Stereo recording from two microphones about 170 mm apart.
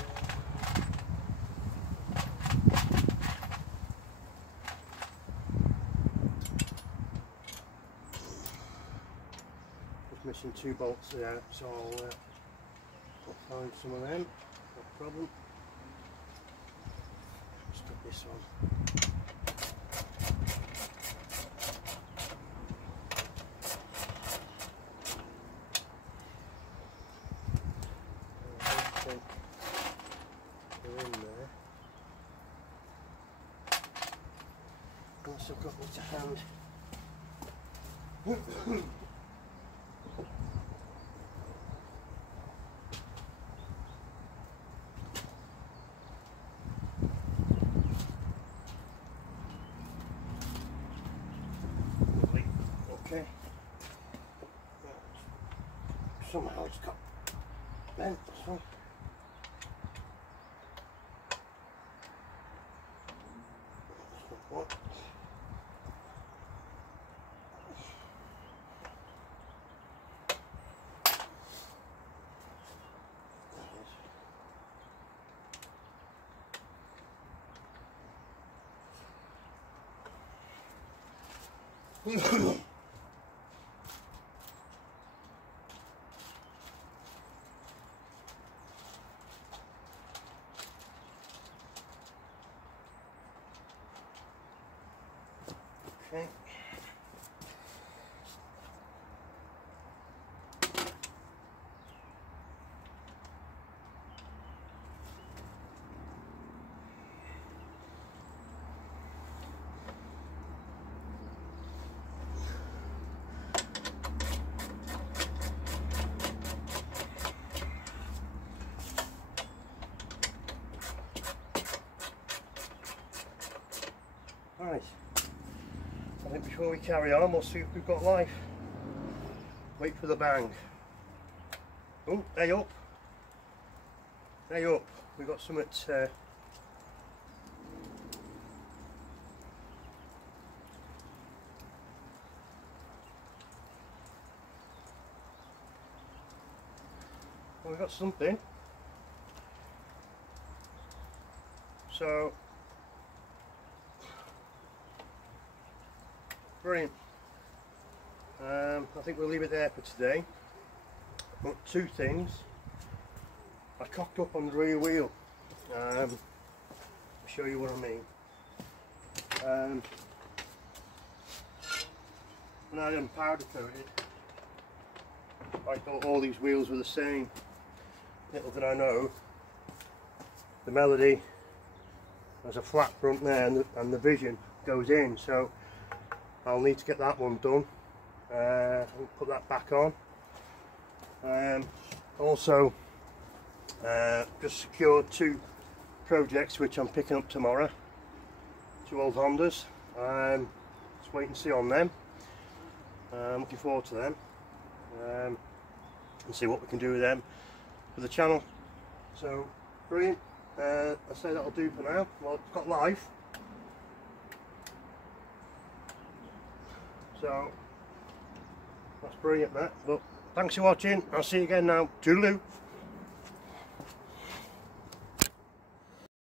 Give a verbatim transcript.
Just missing two bolts there, so I'll, uh, I'll find some of them, no problem. Just put this on. Also got them to hand. Lovely. Okay. Somehow it's got bent, so. What? Okay. Right, I think before we carry on we'll see if we've got life. Wait for the bang. Oh, hey up, hey up, we've got some at uh, well, we've got something. So brilliant. Um, I think we'll leave it there for today. But two things. I cocked up on the rear wheel. Um, I'll show you what I mean. Um, when I had them powder coated, I thought all these wheels were the same. Little did I know, the Melody has a flat front there, and the, and the Vision goes in. So I'll need to get that one done uh, and put that back on. Um, also, uh, just secured two projects which I'm picking up tomorrow. Two old Hondas. Um, just wait and see on them. Uh, I'm looking forward to them um, and see what we can do with them for the channel. So brilliant. Uh, I say that'll do for now. Well, it's got life. So that's brilliant, that. But thanks for watching. I'll see you again now. Toodaloo.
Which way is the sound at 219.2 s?
5° left (ahead or behind).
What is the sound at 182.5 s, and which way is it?
Speech, 15° left (ahead or behind).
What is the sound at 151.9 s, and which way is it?
Speech, centre (ahead or behind).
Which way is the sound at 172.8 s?
5° right (ahead or behind).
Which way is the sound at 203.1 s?
Centre (ahead or behind).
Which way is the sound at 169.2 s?
Centre (ahead or behind).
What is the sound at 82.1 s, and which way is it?
Speech, 40° right (ahead or behind).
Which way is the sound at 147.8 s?
Centre (ahead or behind).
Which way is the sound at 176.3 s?
5° right (ahead or behind).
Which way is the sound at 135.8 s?
Centre (ahead or behind).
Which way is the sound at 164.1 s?
15° left (ahead or behind).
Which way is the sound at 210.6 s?
Centre (ahead or behind).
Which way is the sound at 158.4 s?
Centre (ahead or behind).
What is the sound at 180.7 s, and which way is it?
Speech, 15° left (ahead or behind).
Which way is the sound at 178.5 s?
15° left (ahead or behind).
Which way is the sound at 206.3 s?
Centre (ahead or behind).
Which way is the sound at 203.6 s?
Centre (ahead or behind).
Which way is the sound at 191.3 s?
55° right (ahead or behind).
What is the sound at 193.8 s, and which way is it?
Speech, 5° left (ahead or behind).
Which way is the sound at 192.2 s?
25° right (ahead or behind).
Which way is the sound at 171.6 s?
Centre (ahead or behind).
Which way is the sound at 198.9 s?
Centre (ahead or behind).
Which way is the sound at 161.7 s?
5° left (ahead or behind).